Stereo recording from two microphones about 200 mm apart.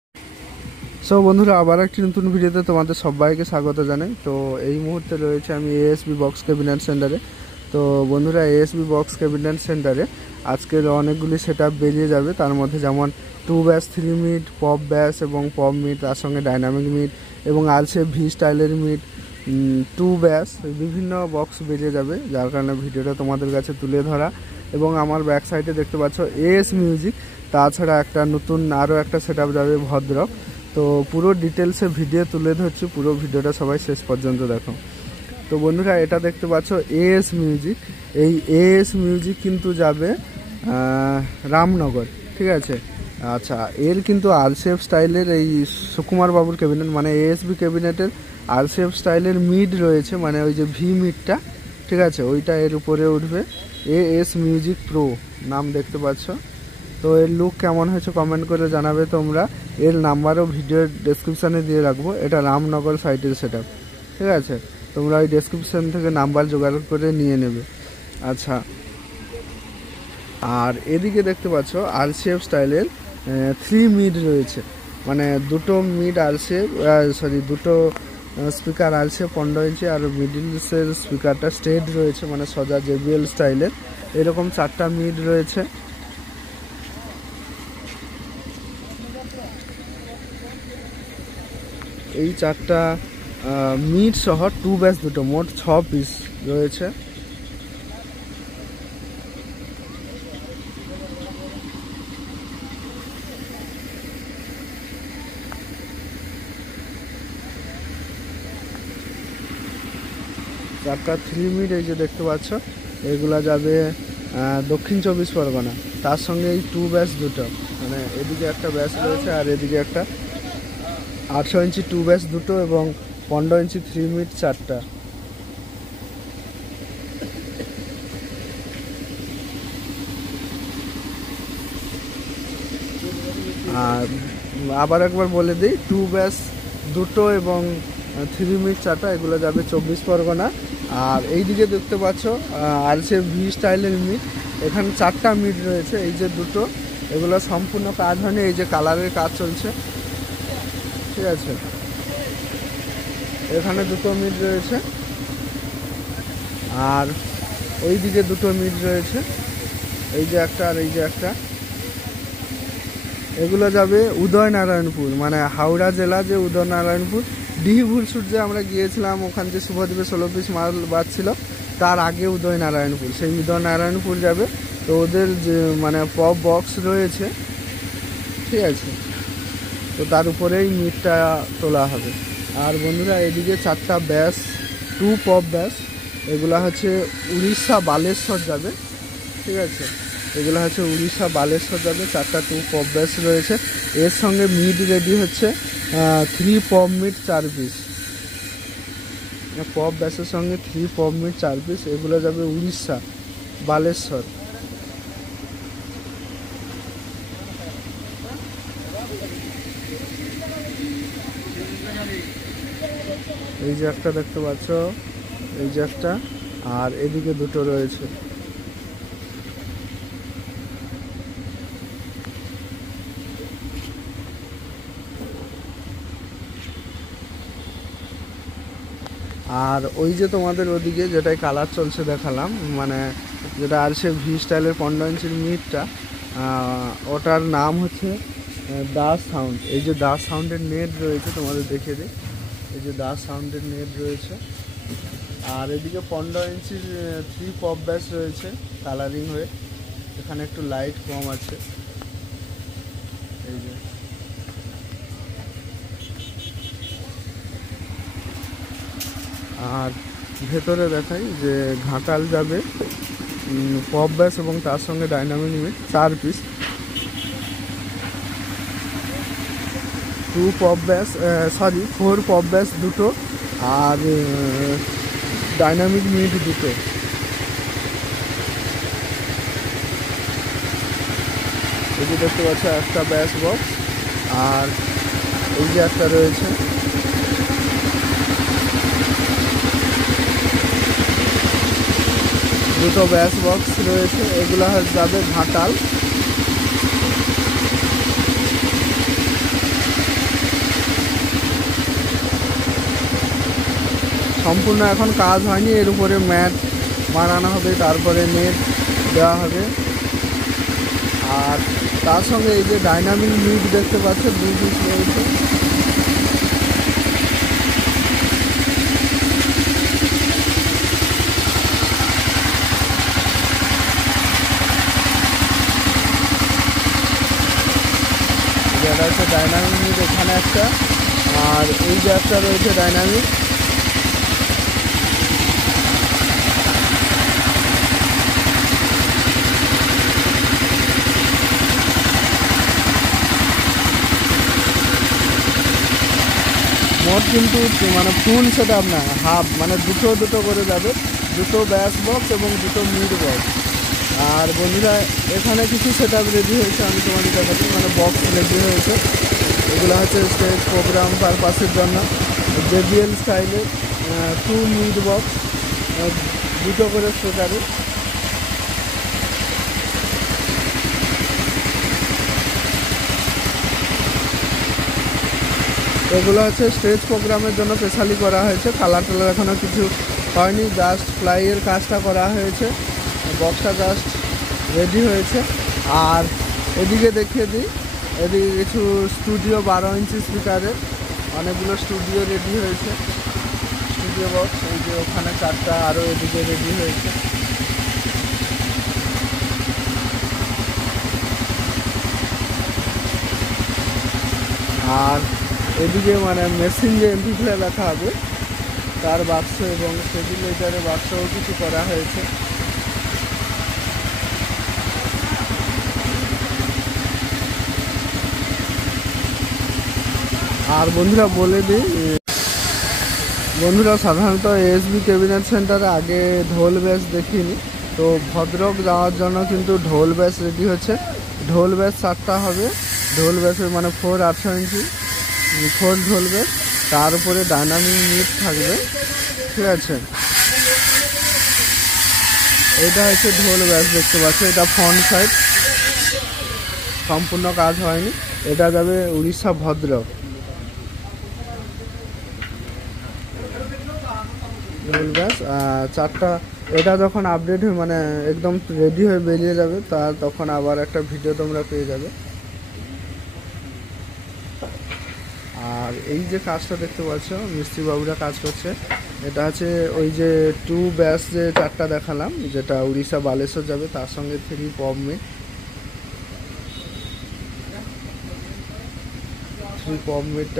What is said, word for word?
So বন্ধুরা, আবার একটি নতুন ভিডিওতে তোমাদের সবাইকে স্বাগত জানাই। তো এই মুহূর্তে রয়েছে আমি এএসবি বক্স ক্যাবিনেট সেন্টারে। তো বন্ধুরা, এএসবি বক্স ক্যাবিনেট সেন্টারে আজকের অনেকগুলি সেট আপ বেরিয়ে যাবে। তার মধ্যে যেমন টু ব্যাস, থ্রি মিট, পপ ব্যাস এবং পপ মিট, তার সঙ্গে ডাইনামিক মিট এবং আছে ভি স্টাইলের মিট, টু ব্যাস, বিভিন্ন বক্স বেরিয়ে যাবে, যার কারণে ভিডিওটা তোমাদের কাছে তুলে ধরা। এবং আমার ব্যাক সাইডে দেখতে পাচ্ছ এএস মিউজিক, তাছাড়া একটা নতুন আরও একটা সেট আপ যাবে ভদ্রক। তো পুরো ডিটেলসে ভিডিও তুলে ধরছি, পুরো ভিডিওটা সবাই শেষ পর্যন্ত দেখো। তো বন্ধুরা, এটা দেখতে পাচ্ছ এএস মিউজিক। এই এএস মিউজিক কিন্তু যাবে রামনগর, ঠিক আছে। আচ্ছা, এর কিন্তু আরসিএফ স্টাইলের এই সুকুমার বাবুর ক্যাবিনেট, মানে এএসবি ক্যাবিনেটের আরসিএফ স্টাইলের মিড রয়েছে, মানে ওই যে ভি মিডটা, ঠিক আছে, ওইটা এর উপরে উঠবে। এএস মিউজিক প্রো নাম দেখতে পাচ্ছ। তো এর লুক কেমন হয়েছে কমেন্ট করে জানাবে তোমরা। এর নাম্বারও ভিডিওর ডেসক্রিপশানে দিয়ে রাখবো। এটা রামনগর সাইটের সেট আপ, ঠিক আছে। তোমরা ওই ডেসক্রিপশান থেকে নাম্বার জোগাড় করে নিয়ে নেবে। আচ্ছা, আর এদিকে দেখতে পাচ্ছ আরসিএফ স্টাইলের থ্রি মিড রয়েছে, মানে দুটো মিড আরসিএফ সরি দুটো স্পিকার আরসিএফ পনেরো ইঞ্চি, আর মিডিলসের স্পিকারটা স্ট্রেট রয়েছে, মানে সোজা জেবিএল স্টাইলের। এরকম চারটা মিড রয়েছে। এই চারটা মিড সহ টু ব্যাস দুটো, মোট ছ পিস রয়েছে। চারটা থ্রি মিড এই যে দেখতে পাচ্ছ, এগুলা যাবে দক্ষিণ চব্বিশ পরগনা। তার সঙ্গে এই টু ব্যাস দুটো, মানে এদিকে একটা ব্যাস রয়েছে আর এদিকে একটা আটশো ইঞ্চি টু ব্যাস দুটো এবং পনেরো ইঞ্চি থ্রি মিড চারটা। আর আবার একবার বলে দিই, টু ব্যাস দুটো এবং থ্রি মিড চারটা, এগুলো যাবে চব্বিশ পরগনা। আর এই দিকে দেখতে পাচ্ছ আরসিএফ ভি স্টাইলের মিড, এখানে চারটা মিড রয়েছে। এই যে দুটো, এগুলো সম্পূর্ণ কাজ হয়নি, এই যে কালারের কাজ চলছে, ঠিক আছে। এখানে দুটো মিড রয়েছে আর ওই দিকে দুটো মিড রয়েছে, এই যে একটা আর এই যে একটা। এগুলো যাবে উদয়নারায়ণপুর, মানে হাওড়া জেলা যে উদয়নারায়ণপুর ডিহিভুলসুর যে আমরা গিয়েছিলাম, ওখান যে শুভদ্বীপে ষোলো পিস মাল বাজছিল, তার আগে উদয়নারায়ণপুর, সেই উদয়নারায়ণপুর যাবে। তো ওদের যে মানে পপ বক্স রয়েছে, ঠিক আছে, তো তার উপরেই মিটটা তোলা হবে। আর বন্ধুরা, এদিকে চারটা ব্যাস, টু পপ ব্যাস, এগুলা হচ্ছে উড়িষ্যা বালেশ্বর যাবে, ঠিক আছে। এগুলো হচ্ছে উড়িষ্যা বালেশ্বর যাবে, চারটা টু পপ ব্যাস রয়েছে। এর সঙ্গে মিড রেডি হচ্ছে থ্রি পপ মিট চার পিস, পপ ব্যাসের সঙ্গে থ্রি পপ মিট চার পিস, এগুলো যাবে উড়িষ্যা বালেশ্বর। এই যে একটা দেখতে পাচ্ছ, এই যে একটা, আর এদিকে দুটো রয়েছে। আর ওই যে তোমাদের ওদিকে যেটাই কালার চলছে দেখালাম, মানে যেটা আর সে ভি স্টাইলের পনেরো ইঞ্চির মিটটা, ওটার নাম হচ্ছে দাস সাউন্ড। এই যে দাস সাউন্ডের নেট রয়েছে, তোমাদের দেখিয়ে দিই, এই যে দাস সাউন্ডের নেট রয়েছে। আর এদিকে পনেরো ইঞ্চির থ্রি পপ ব্যাস রয়েছে কালারিং হয়ে, এখানে একটু লাইট কম আছে, এই যে আর ভেতরে দেখাই যে ঘাটাল যাবে পপ ব্যাস এবং তার সঙ্গে ডাইনামিক মিট চার পিস, টু পপ ব্যাস সরি ফোর পপ ব্যাস দুটো আর ডাইনামিক মিট দুটো। এই যে দেখতে পাচ্ছ একটা ব্যাস বক্স আর এই যে একটা রয়েছে। দুটো ব্যাস বক্স রয়েছে, এগুলো যাবে ঘাটাল। সম্পূর্ণ এখন কাজ হয়নি, এর উপরে ম্যাট বানানো হবে, তারপরে নেট দেওয়া হবে। আর তার সঙ্গে এই যে ডাইনামিক মিট দেখতে পাচ্ছ দুই পিস রয়েছে। যেটা হচ্ছে ডাইনামিক মিট এখানে একটা, আর এই যে একটা রয়েছে ডাইনামিক। মোট কিন্তু মানে ফুল সেট আপ না, হাফ মানে দুটো দুটো করে যাবে, দুটো ব্যাস বক্স এবং দুটো মিড বক্স। আর বন্ধুরা এখানে কিছু সেট আপ রেডি হয়েছে, আমি তোমাদের দেখাচ্ছি, মানে বক্স রেডি হয়েছে। এগুলো হচ্ছে স্টেজ প্রোগ্রাম পারপাসের জন্য জেবিএল স্টাইলের টু মিড বক্স, দুটো করে স্পিকারে। এগুলো হচ্ছে স্টেজ প্রোগ্রামের জন্য স্পেশালি করা হয়েছে, কালার টালার এখনও কিছু হয়নি, জাস্ট ফ্লাইয়ের কাজটা করা হয়েছে, বক্সটা জাস্ট রেডি হয়েছে। আর এদিকে দেখিয়ে দিই, এদিকে কিছু স্টুডিও বারো ইঞ্চি স্পিকারের অনেকগুলো স্টুডিও রেডি হয়েছে, স্টুডিও বক্স। এই যে ওখানে চারটা আরও এদিকে রেডি হয়েছে। আর এদিকে মানে মেশিন যে এমপ্লিফায়ার রাখা হবে তার বাক্স এবং স্টেবিলাইজারের বাক্সও কিছু করা হয়েছে। আর বন্ধুরা বলে দিই, বন্ধুরা সাধারণত এএসবি ক্যাবিনেট সেন্টারে আগে ঢোল ব্যাস দেখিনি, তো ভদ্রক যাওয়ার জন্য কিন্তু ঢোল ব্যাস রেডি হচ্ছে। ঢোল ব্যাস চারটা হবে, ঢোল ব্যাসের মানে ফোর আটশো ইঞ্চি ফোর ঢোল ব্যাস, তার উপরে ডাইনামিক মিট থাকবে, ঠিক আছে। এটা হচ্ছে ঢোল ব্যাস দেখতে পাচ্ছ, এটা ফ্রন্ট সাইড, সম্পূর্ণ কাজ হয়নি। এটা যাবে উড়িষ্যা ভদ্রক। ঢোল ব্যাস চারটা, এটা যখন আপডেট হয়ে মানে একদম রেডি হয়ে বেরিয়ে যাবে তার তখন আবার একটা ভিডিও তোমরা পেয়ে যাবে। আর এই যে কাজটা দেখতে পাচ্ছ মিস্ত্রি বাবুরা কাজ করছে, এটা আছে ওই যে টু ব্যাস যে চারটা দেখালাম যেটা উড়িষ্যা বালেশ্বর যাবে, তার সঙ্গে three pop meet, three pop meet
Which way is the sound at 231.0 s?
5° right (ahead or behind).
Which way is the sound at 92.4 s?
5° right (ahead or behind).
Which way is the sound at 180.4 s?
5° right (ahead or behind).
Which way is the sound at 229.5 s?
5° left (ahead or behind).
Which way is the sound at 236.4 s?
Centre (ahead or behind).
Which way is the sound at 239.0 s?
25° right (ahead or behind).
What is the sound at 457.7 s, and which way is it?
Speech, 15° right (ahead or behind).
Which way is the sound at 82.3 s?
Centre (ahead or behind).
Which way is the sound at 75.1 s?
Centre (ahead or behind).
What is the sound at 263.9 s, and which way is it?
Speech, 10° left (ahead or behind).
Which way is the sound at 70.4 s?
Centre (ahead or behind).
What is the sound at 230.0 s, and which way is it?
Speech, 20° left (ahead or behind).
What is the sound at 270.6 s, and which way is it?
Speech, 10° right (ahead or behind).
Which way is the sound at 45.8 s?
15° right (ahead or behind).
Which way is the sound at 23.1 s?
10° right (ahead or behind).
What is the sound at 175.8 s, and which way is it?
Speech, centre (ahead or behind).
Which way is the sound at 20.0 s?
15° right (ahead or behind).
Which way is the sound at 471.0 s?
Centre (ahead or behind).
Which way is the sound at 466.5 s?
5° right (ahead or behind).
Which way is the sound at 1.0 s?
25° right (ahead or behind).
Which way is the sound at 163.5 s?
15° left (ahead or behind).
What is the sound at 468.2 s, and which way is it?
Speech, 5° right (ahead or behind).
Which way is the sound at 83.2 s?
10° left (ahead or behind).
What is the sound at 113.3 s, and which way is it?
Speech, 10° right (ahead or behind).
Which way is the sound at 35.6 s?
10° right (ahead or behind).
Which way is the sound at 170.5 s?
Centre (ahead or behind).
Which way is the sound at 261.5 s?
10° left (ahead or behind).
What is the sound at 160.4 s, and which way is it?
Speech, 5° right (ahead or behind).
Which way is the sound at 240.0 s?
5° left (ahead or behind).